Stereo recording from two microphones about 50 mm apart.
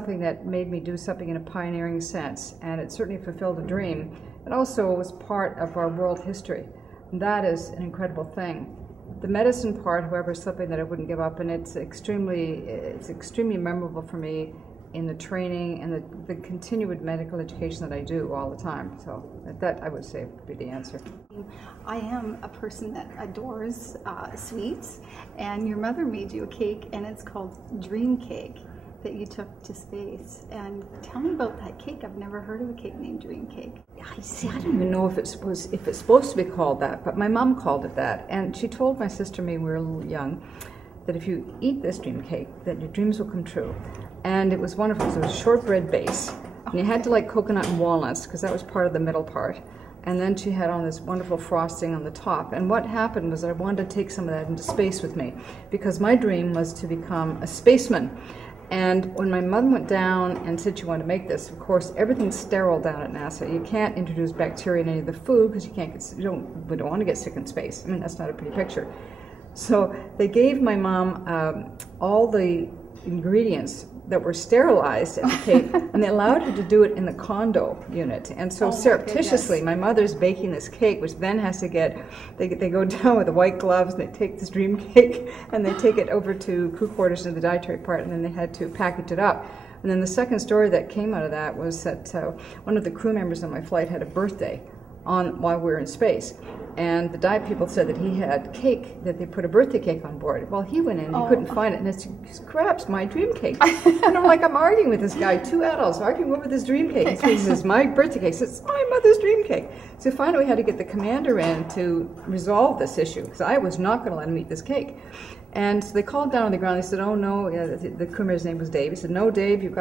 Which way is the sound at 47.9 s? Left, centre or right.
Centre.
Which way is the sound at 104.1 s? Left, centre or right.
Centre.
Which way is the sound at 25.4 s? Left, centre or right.
Centre.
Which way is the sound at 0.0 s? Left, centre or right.
Centre.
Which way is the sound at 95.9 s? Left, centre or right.
Centre.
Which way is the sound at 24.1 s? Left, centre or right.
Centre.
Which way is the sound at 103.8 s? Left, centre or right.
Centre.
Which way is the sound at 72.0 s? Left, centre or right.
Centre.